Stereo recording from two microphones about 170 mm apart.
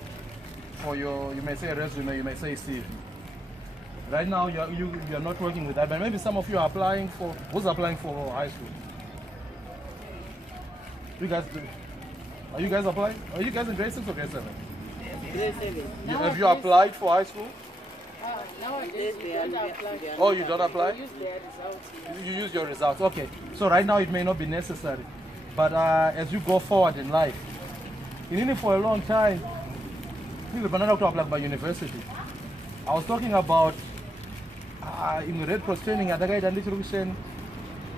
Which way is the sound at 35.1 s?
20° right (ahead or behind).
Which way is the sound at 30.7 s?
20° right (ahead or behind).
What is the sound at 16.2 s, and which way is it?
Speech, 25° right (ahead or behind).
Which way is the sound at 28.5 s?
20° right (ahead or behind).